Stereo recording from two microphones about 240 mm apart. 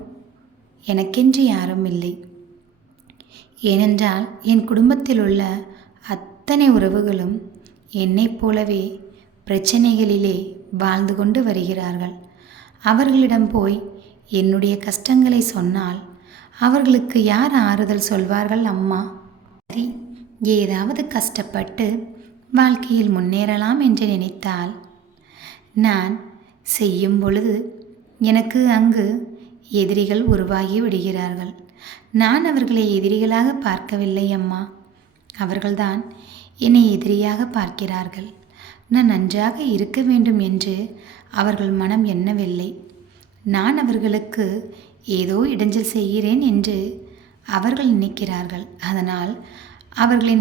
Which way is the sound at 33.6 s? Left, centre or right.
Right.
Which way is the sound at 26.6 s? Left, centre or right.
Right.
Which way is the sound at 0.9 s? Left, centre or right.
Right.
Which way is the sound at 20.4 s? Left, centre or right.
Right.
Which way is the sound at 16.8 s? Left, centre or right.
Right.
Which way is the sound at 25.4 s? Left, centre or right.
Right.